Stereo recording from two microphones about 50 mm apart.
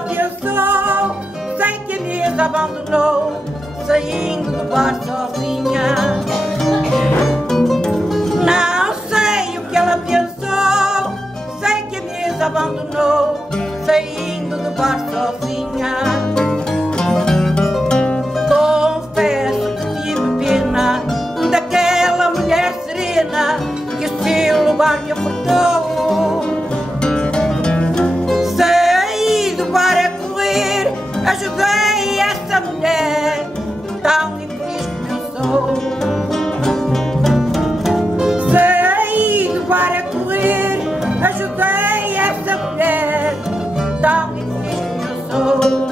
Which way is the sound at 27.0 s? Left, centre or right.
Centre.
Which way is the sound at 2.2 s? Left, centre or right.
Centre.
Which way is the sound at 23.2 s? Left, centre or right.
Centre.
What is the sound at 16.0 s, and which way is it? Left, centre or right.
Music, centre.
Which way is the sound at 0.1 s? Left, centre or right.
Right.